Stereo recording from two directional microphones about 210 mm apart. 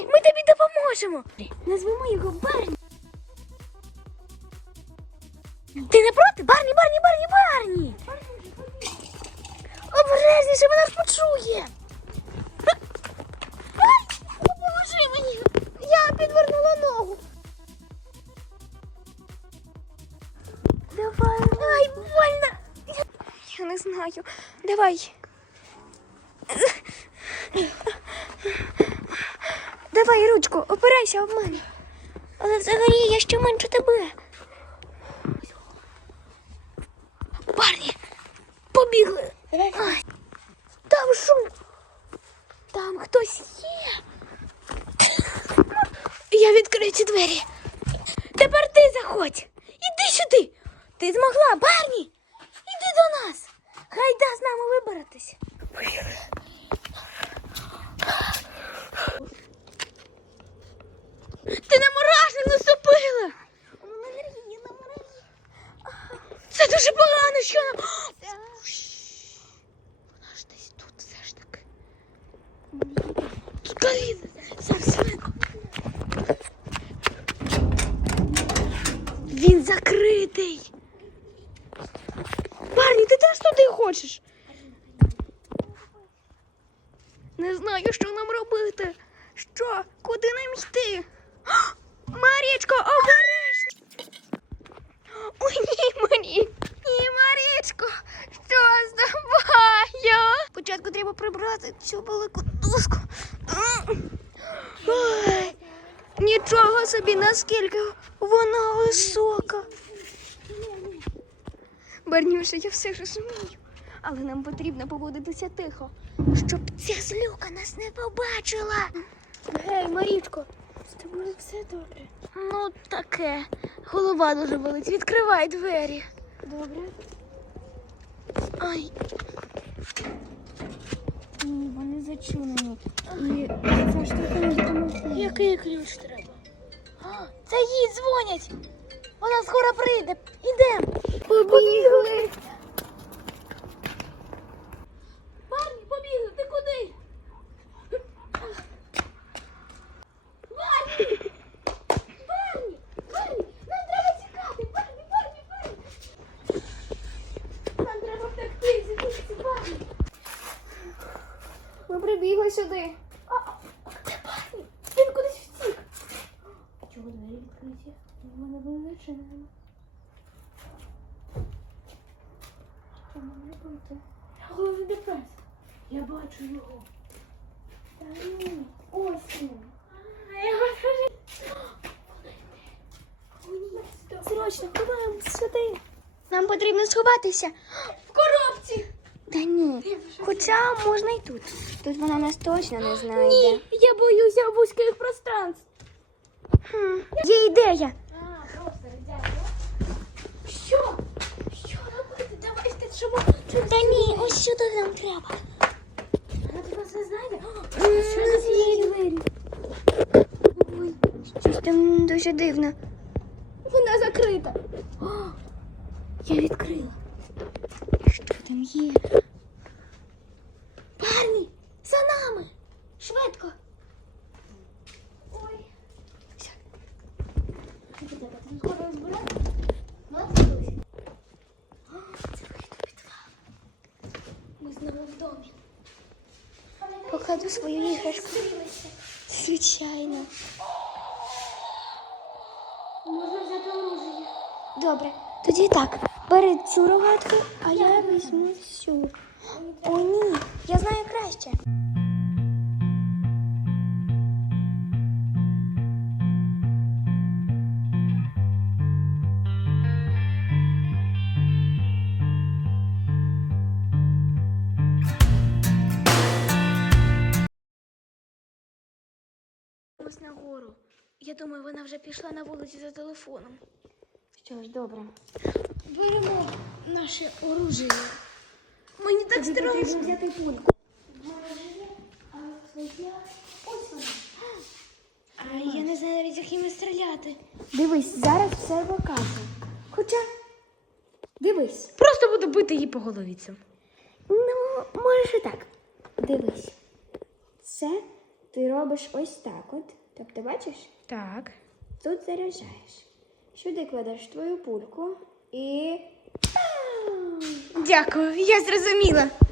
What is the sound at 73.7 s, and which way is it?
Speech, 5° left (ahead or behind).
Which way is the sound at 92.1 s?
5° left (ahead or behind).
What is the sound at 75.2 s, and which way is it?
Walk, 5° left (ahead or behind).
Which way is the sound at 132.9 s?
10° left (ahead or behind).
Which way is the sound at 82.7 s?
10° left (ahead or behind).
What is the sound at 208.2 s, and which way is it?
A child's voice, 20° left (ahead or behind).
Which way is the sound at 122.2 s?
Centre (ahead or behind).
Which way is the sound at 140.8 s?
Centre (ahead or behind).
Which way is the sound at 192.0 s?
5° left (ahead or behind).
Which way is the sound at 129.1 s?
5° left (ahead or behind).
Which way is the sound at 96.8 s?
15° left (ahead or behind).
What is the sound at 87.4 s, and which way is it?
Speech, centre (ahead or behind).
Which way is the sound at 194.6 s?
Centre (ahead or behind).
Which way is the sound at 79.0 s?
Centre (ahead or behind).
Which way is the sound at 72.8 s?
Centre (ahead or behind).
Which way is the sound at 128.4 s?
20° left (ahead or behind).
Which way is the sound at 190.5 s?
10° left (ahead or behind).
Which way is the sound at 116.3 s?
15° right (ahead or behind).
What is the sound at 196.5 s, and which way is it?
Speech, 5° left (ahead or behind).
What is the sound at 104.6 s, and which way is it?
Babbling, centre (ahead or behind).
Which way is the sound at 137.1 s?
20° left (ahead or behind).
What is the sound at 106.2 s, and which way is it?
A woman's voice, centre (ahead or behind).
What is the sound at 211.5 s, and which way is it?
Speech, 5° left (ahead or behind).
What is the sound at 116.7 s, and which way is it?
A woman's voice, centre (ahead or behind).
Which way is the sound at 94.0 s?
Centre (ahead or behind).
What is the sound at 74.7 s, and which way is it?
Speech, 15° right (ahead or behind).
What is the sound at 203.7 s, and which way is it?
A child's voice, 30° left (ahead or behind).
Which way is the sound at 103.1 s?
Centre (ahead or behind).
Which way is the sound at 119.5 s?
Centre (ahead or behind).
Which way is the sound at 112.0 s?
10° left (ahead or behind).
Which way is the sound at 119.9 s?
20° left (ahead or behind).